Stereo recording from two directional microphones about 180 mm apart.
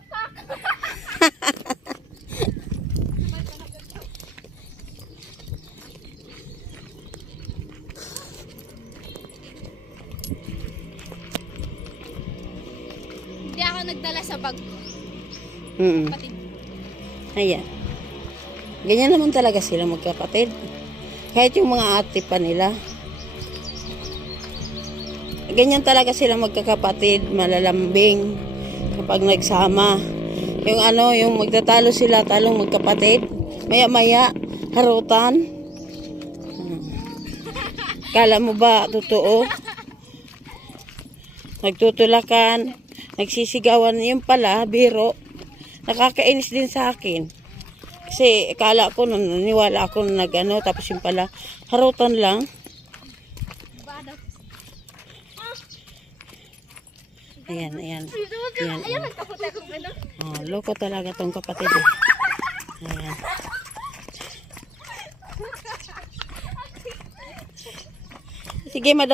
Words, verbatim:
Hindi ako nagdala sa bag ko. Mm-mm. Kapatid. Ayan. Ganyan naman talaga sila magkapatid. Kahit yung mga ate pa nila. Ganyan talaga sila magkakapatid, malalambing kapag nagsama. Yung ano, yung magtatalo sila, talong magkapatid. Maya-maya, harutan. Kala mo ba totoo? Nagtutulakan, nagsisigawan. Yung pala, biro. Nakakainis din sa akin. Kasi kala ko, naniwala ako na nag-ano, tapos yung pala, harutan lang. Ayan, ayan. Ayan, ayan. Oh, loko talaga tong kapatid. Eh. Ayan. Sige, madam.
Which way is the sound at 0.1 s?
5° left (ahead or behind).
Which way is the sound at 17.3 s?
10° right (ahead or behind).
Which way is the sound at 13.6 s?
5° left (ahead or behind).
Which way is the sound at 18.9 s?
15° right (ahead or behind).